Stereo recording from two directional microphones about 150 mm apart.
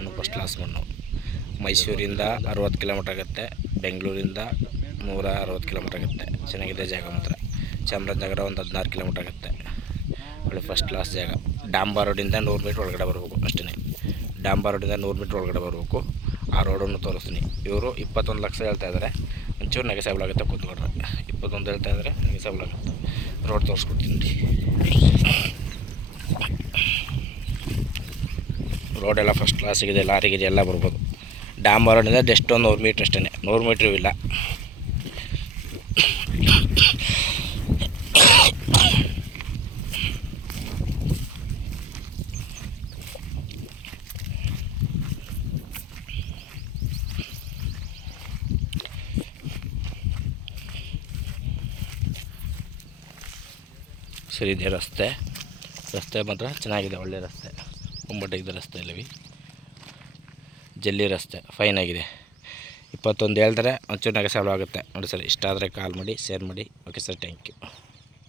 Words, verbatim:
First class ಮಣ್ಣು. ಮೈಸೂರಿಂದ ಅರವತ್ತು ಕಿಲೋಮೀಟ್ರ್ ಆಗುತ್ತೆ, ಬೆಂಗಳೂರಿಂದ ನೂರ ಅರವತ್ತು ಕಿಲೋಮೀಟ್ರ್ ಆಗುತ್ತೆ. ಚೆನ್ನಾಗಿದೆ ಜಾಗ ಮಾತ್ರ. ಚಾಮರಾಜನಗರ ಒಂದು ಹದಿನಾರು ಕಿಲೋಮೀಟ್ರ್ ಆಗುತ್ತೆ. ಒಳ್ಳೆ ಫಸ್ಟ್ ಕ್ಲಾಸ್ ಜಾಗ. ಡಾಂಬಾ ರೋಡಿಂದ ನೂರು ಮೀಟ್ರ್ ಒಳಗಡೆ ಬರಬೇಕು ಅಷ್ಟೇ. ಡಾಂಬಾ ರೋಡಿಂದ ನೂರು ಮೀಟ್ರ್ ಒಳಗಡೆ ಬರಬೇಕು. ಆ ರೋಡನ್ನು ತೋರಿಸ್ತೀನಿ. ಇವರು ಇಪ್ಪತ್ತೊಂದು ಲಕ್ಷ ಹೇಳ್ತಾ ಇದ್ದಾರೆ. ಒಂಚೂರು ನೆಗೆಸೇಬಲ್ ಆಗುತ್ತೆ ಕೂತ್ಕೊಂಡ್ರೆ. ಇಪ್ಪತ್ತೊಂದು ಹೇಳ್ತಾ ಇದ್ದಾರೆ, ನೆಗೆಸೇಬಲ್ ಆಗುತ್ತೆ. ರೋಡ್ ತೋರಿಸ್ಕೊಡ್ತೀನಿ ರೀ. ರೋಡೆಲ್ಲ ಫಸ್ಟ್ ಕ್ಲಾಸಿಗಿದೆ, ಲಾರಿಗಿದೆ, ಎಲ್ಲ ಬರ್ಬೋದು. ಡಾಂಬಾ ರೋಡಿಂದ ಜಸ್ಟ್ ಒಂದು ನೂರು ಮೀಟ್ರ್ ಅಷ್ಟೇ, ನೂರು ಮೀಟ್ರೂ ಇಲ್ಲ. ಸರಿ ಇದೆ ರಸ್ತೆ. ರಸ್ತೆ ಮಾತ್ರ ಚೆನ್ನಾಗಿದೆ, ಒಳ್ಳೆ ರಸ್ತೆ. ಒಂಬಟ್ಟಿದೆ ರಸ್ತೆ ಇಲ್ಲಿ ಜಲ್ಲಿ ರಸ್ತೆ ಫೈನಾಗಿದೆ. ಇಪ್ಪತ್ತೊಂದು ಹೇಳ್ತಾರೆ, ಒಂಚೂರು ನೆಗೆಸೇಬಲ್ ಆಗುತ್ತೆ ನೋಡಿ ಸರ್. ಇಷ್ಟ ಆದರೆ ಕಾಲ್ ಮಾಡಿ, ಶೇರ್ ಮಾಡಿ. Okay sir, thank you.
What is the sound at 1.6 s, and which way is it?
Speech, 15° left (ahead or behind).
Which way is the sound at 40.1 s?
Centre (ahead or behind).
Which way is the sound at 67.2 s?
5° right (ahead or behind).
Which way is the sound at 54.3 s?
5° right (ahead or behind).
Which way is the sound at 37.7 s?
5° left (ahead or behind).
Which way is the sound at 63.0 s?
40° left (ahead or behind).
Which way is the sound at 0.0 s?
25° left (ahead or behind).